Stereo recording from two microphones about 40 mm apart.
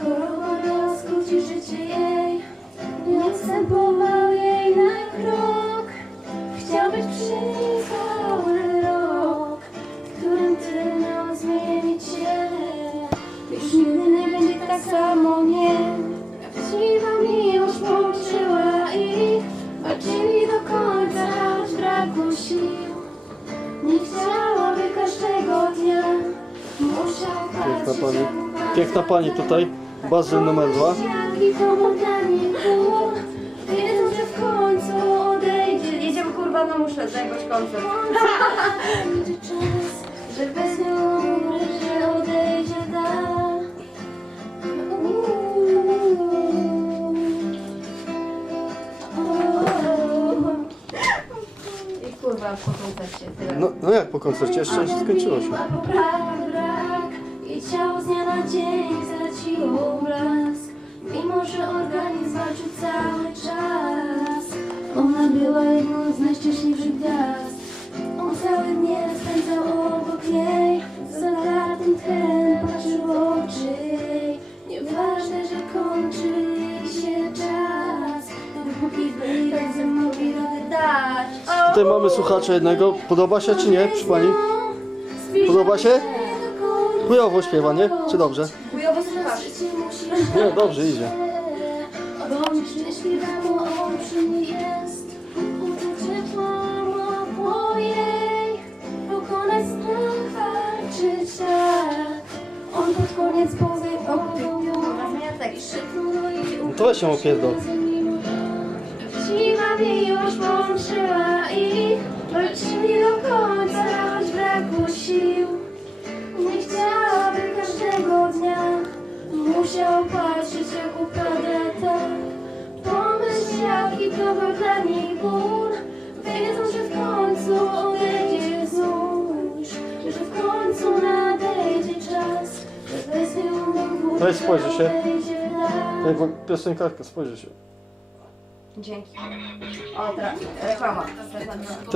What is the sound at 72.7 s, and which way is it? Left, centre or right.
Music, centre.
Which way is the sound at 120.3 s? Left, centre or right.
Centre.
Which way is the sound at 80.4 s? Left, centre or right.
Centre.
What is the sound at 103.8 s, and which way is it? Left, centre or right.
Music, left.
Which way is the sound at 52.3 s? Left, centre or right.
Centre.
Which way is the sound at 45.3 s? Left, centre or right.
Centre.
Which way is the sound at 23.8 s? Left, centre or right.
Centre.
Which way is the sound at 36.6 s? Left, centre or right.
Centre.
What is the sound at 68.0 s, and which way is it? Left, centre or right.
Music, centre.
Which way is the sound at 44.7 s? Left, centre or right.
Centre.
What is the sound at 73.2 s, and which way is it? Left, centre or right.
Music, centre.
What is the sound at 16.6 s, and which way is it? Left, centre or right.
Music, left.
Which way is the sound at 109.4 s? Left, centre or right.
Centre.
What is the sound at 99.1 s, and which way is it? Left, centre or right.
Music, centre.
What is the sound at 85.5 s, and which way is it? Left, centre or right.
Music, centre.